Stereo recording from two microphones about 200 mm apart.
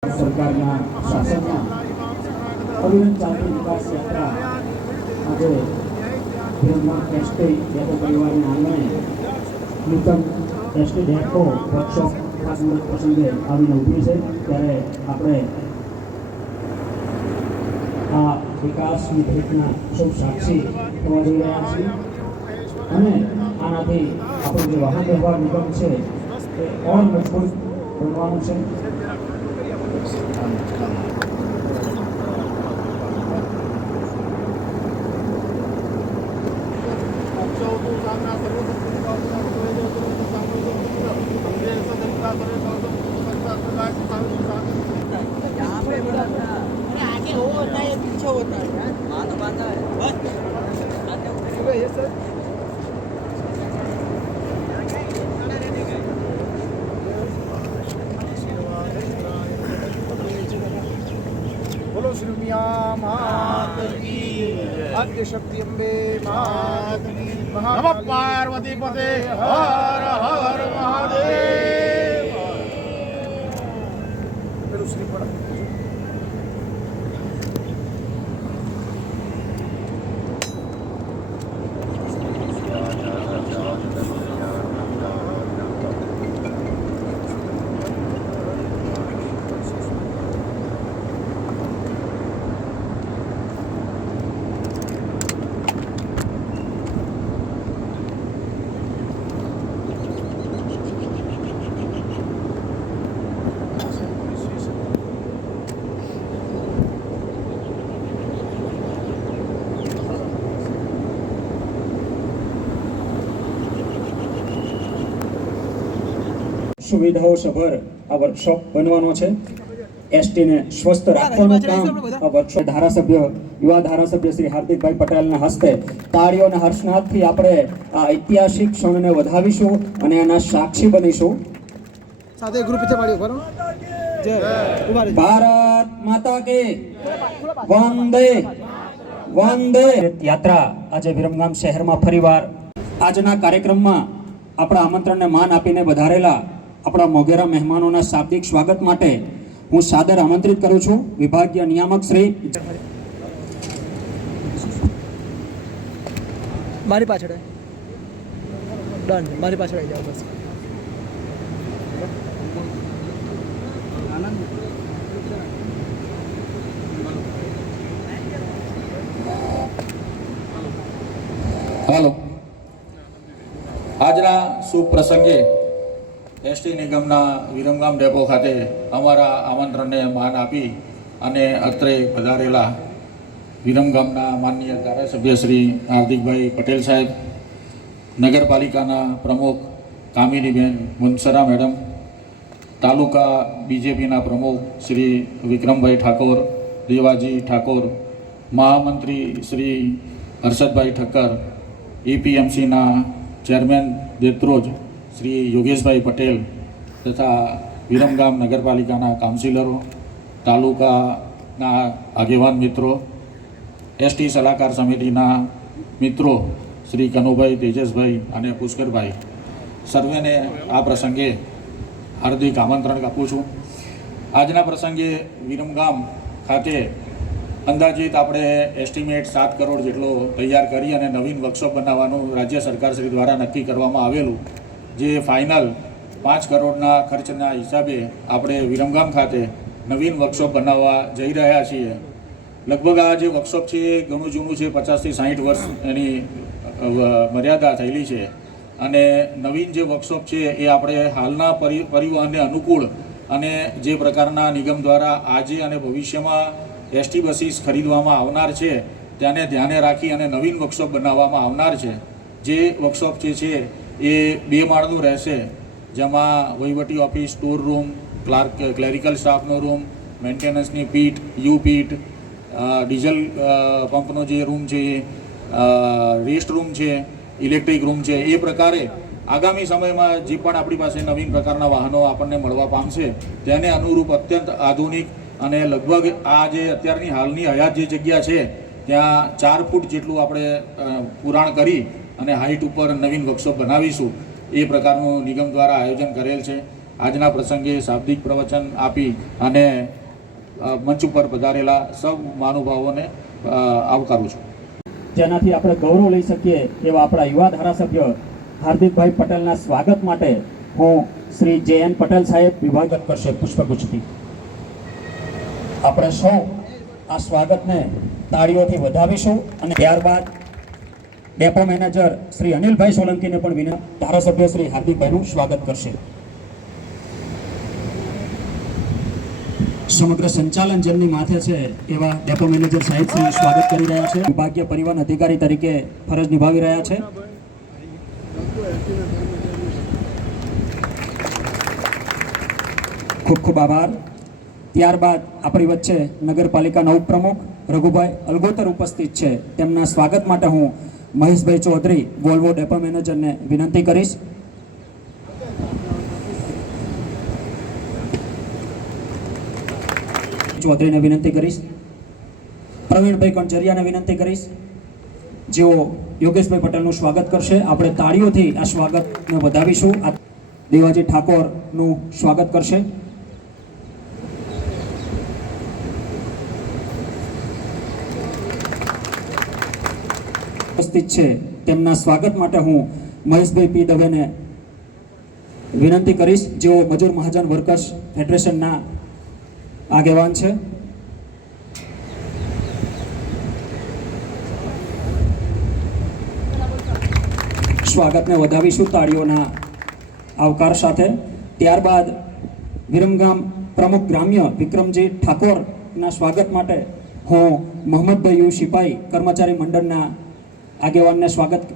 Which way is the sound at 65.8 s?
25° right (ahead or behind).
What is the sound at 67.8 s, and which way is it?
Speech, 5° left (ahead or behind).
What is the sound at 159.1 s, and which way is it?
Speech, 55° right (ahead or behind).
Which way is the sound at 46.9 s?
25° right (ahead or behind).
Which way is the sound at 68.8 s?
5° left (ahead or behind).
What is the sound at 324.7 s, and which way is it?
Speech, 30° left (ahead or behind).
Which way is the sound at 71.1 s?
Centre (ahead or behind).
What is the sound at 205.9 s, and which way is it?
A man's voice, 55° right (ahead or behind).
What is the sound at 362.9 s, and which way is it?
A man's voice, 50° right (ahead or behind).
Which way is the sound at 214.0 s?
55° right (ahead or behind).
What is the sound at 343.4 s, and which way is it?
A man's voice, 50° right (ahead or behind).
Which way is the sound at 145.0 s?
45° right (ahead or behind).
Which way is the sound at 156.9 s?
55° right (ahead or behind).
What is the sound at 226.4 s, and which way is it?
A man's voice, 55° right (ahead or behind).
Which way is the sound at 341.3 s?
30° right (ahead or behind).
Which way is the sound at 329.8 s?
60° right (ahead or behind).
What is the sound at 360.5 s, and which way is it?
A man's voice, 50° right (ahead or behind).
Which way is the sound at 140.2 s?
50° right (ahead or behind).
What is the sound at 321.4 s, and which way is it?
A man's voice, 60° right (ahead or behind).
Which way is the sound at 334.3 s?
50° right (ahead or behind).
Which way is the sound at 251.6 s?
55° right (ahead or behind).